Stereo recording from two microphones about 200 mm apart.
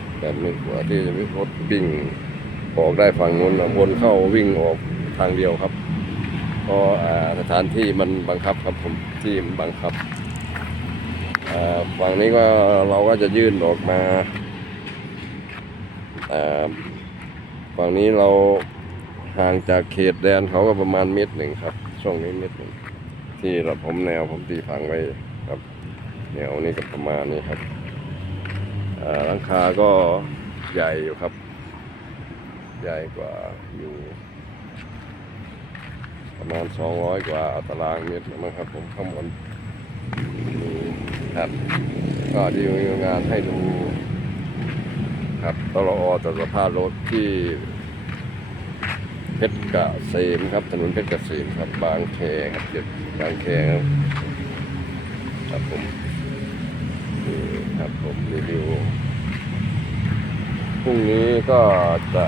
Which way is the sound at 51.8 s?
25° right (ahead or behind).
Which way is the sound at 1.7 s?
15° right (ahead or behind).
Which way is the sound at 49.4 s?
30° right (ahead or behind).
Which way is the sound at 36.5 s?
20° right (ahead or behind).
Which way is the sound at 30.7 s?
20° right (ahead or behind).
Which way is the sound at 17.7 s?
35° right (ahead or behind).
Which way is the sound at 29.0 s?
40° right (ahead or behind).